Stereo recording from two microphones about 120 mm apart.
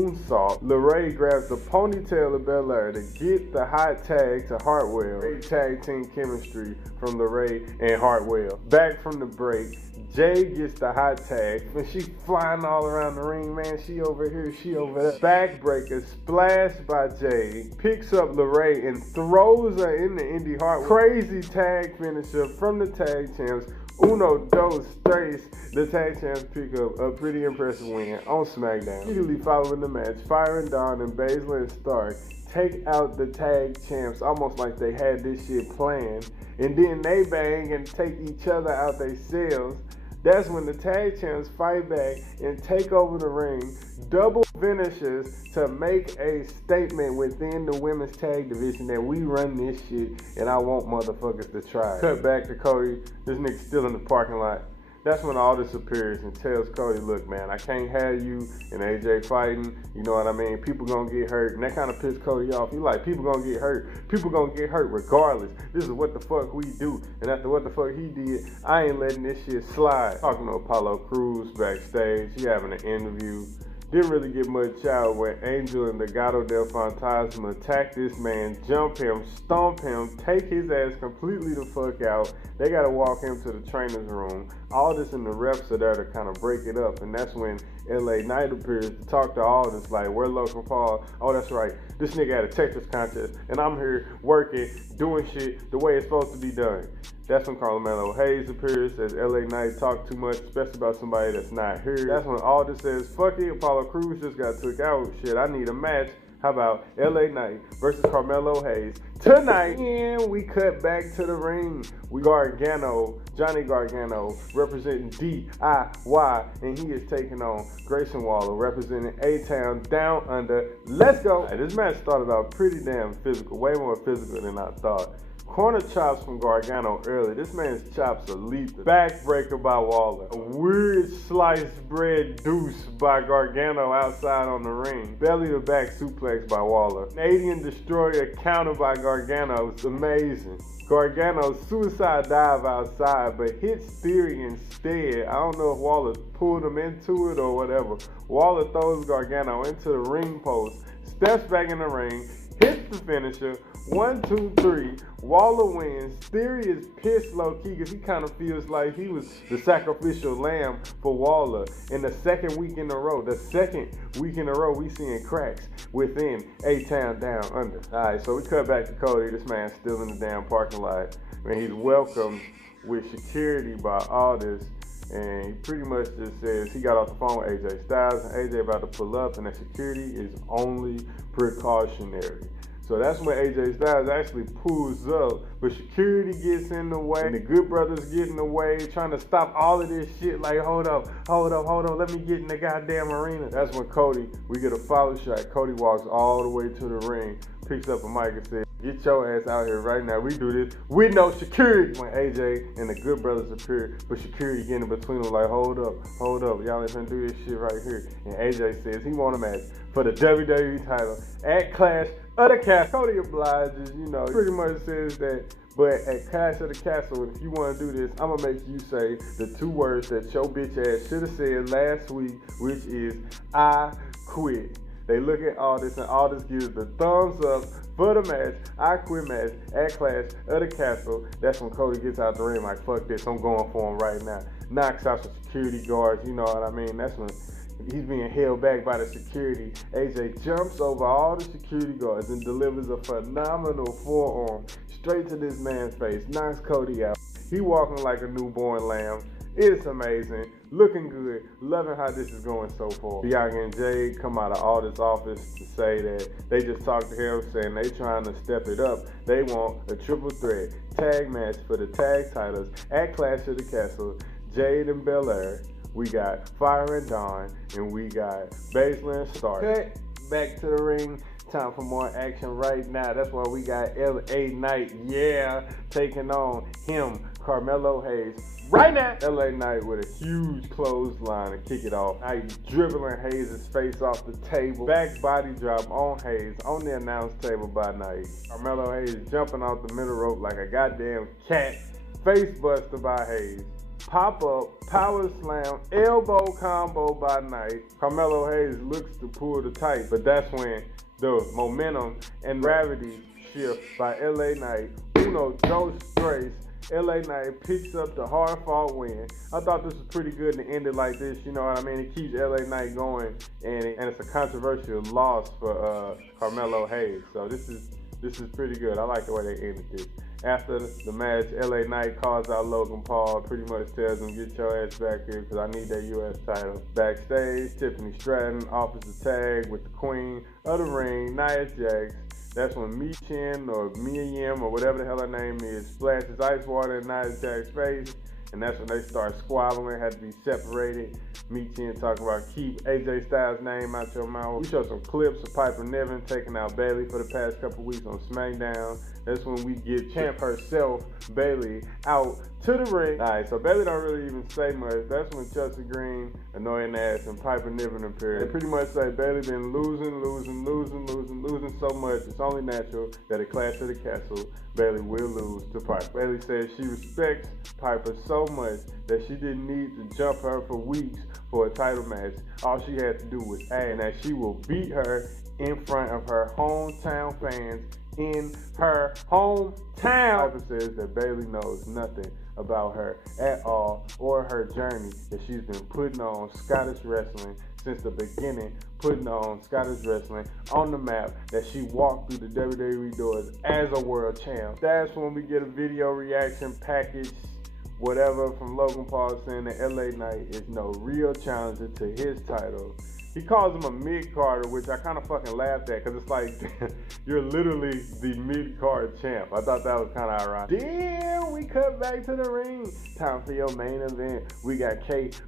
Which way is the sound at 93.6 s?
30° right (ahead or behind).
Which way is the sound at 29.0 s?
25° right (ahead or behind).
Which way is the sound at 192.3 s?
25° right (ahead or behind).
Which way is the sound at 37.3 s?
30° right (ahead or behind).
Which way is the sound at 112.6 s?
Centre (ahead or behind).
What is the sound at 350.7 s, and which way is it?
Speech, 35° right (ahead or behind).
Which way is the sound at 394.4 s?
30° right (ahead or behind).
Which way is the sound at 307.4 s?
Centre (ahead or behind).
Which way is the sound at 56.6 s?
Centre (ahead or behind).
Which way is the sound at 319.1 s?
Centre (ahead or behind).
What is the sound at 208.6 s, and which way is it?
A man's voice, 30° right (ahead or behind).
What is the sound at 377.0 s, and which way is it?
Speech, 25° right (ahead or behind).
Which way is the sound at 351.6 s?
Centre (ahead or behind).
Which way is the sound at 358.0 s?
25° right (ahead or behind).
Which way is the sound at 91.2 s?
45° right (ahead or behind).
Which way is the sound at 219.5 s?
25° right (ahead or behind).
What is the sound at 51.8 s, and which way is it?
Speech, centre (ahead or behind).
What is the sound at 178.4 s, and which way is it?
Speech, 30° right (ahead or behind).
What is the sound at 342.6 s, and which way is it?
Speech, 30° right (ahead or behind).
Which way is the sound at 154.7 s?
25° right (ahead or behind).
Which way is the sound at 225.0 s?
35° right (ahead or behind).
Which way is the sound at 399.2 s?
30° right (ahead or behind).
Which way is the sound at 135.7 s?
Centre (ahead or behind).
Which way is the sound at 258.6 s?
Centre (ahead or behind).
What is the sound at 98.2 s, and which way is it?
A man's voice, 30° right (ahead or behind).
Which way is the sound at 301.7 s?
30° right (ahead or behind).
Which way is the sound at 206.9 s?
35° right (ahead or behind).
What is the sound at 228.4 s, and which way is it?
A man's voice, 30° right (ahead or behind).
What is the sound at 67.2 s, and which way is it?
Speech, 30° right (ahead or behind).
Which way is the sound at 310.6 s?
30° right (ahead or behind).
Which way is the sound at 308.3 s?
20° right (ahead or behind).